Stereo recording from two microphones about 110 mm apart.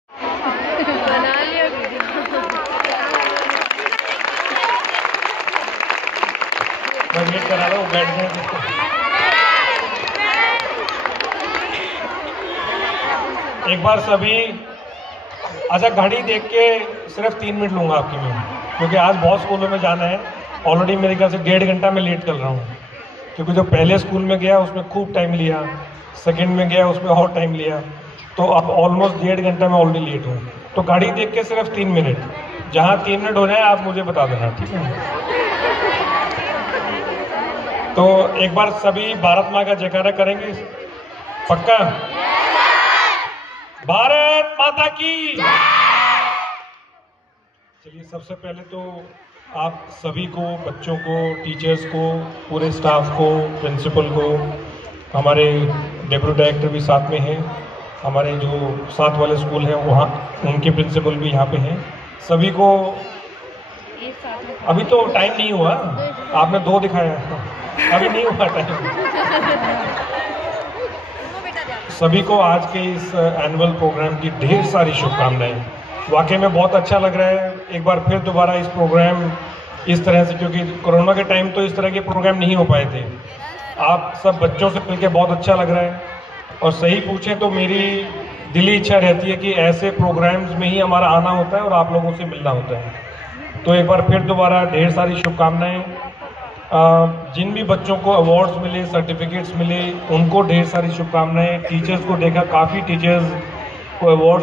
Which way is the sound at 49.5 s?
5° left (ahead or behind).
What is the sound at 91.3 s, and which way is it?
A man's voice, 5° right (ahead or behind).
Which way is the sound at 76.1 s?
5° left (ahead or behind).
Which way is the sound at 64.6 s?
10° left (ahead or behind).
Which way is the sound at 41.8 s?
Centre (ahead or behind).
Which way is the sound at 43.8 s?
5° left (ahead or behind).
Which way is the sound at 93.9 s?
10° right (ahead or behind).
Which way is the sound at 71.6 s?
5° left (ahead or behind).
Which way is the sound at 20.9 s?
5° left (ahead or behind).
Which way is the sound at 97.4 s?
5° left (ahead or behind).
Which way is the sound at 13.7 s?
5° left (ahead or behind).